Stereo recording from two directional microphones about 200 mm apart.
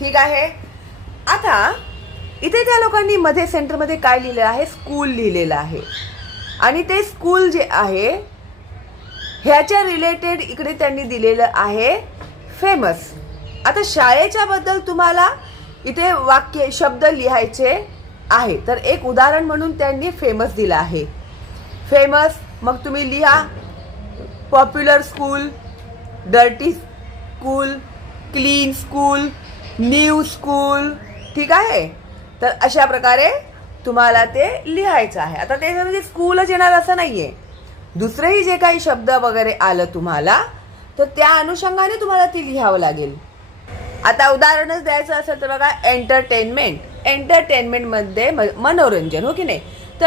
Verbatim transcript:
ठीक आहे. आता इथे त्या लोकांनी मध्ये सेंटरमध्ये काय लिहिलं आहे, स्कूल लिहिलेलं आहे. आणि ते स्कूल जे आहे ह्याच्या रिलेटेड इकडे त्यांनी दिलेलं आहे फेमस. आता शाळेच्या बद्दल तुम्हाला इथे वाक्य शब्द लिहायचे आहे. तर एक उदाहरण म्हणून त्यांनी फेमस दिलं आहे. फेमस मग तुम्ही लिहा popular school, dirty school, clean school, new school. ठीक आहे. तर अशा प्रकारे तुम्हाला ते लिहायचं आहे. आता त्याच्यामध्ये स्कूलच येणार असं नाहीये, दुसरेही जे काही शब्द वगैरे आलं तुम्हाला तर त्या अनुषंगाने तुम्हाला ती लिहावं लागेल. आता उदाहरणच द्यायचं असेल तर बघा एंटरटेनमेंट. एंटरटेनमेंटमध्ये मनोरंजन, हो की नाही.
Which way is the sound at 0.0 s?
20° right (ahead or behind).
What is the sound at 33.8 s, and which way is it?
A woman's voice, 15° right (ahead or behind).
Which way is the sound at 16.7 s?
15° right (ahead or behind).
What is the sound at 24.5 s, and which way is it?
A woman's voice, 15° right (ahead or behind).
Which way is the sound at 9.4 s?
15° right (ahead or behind).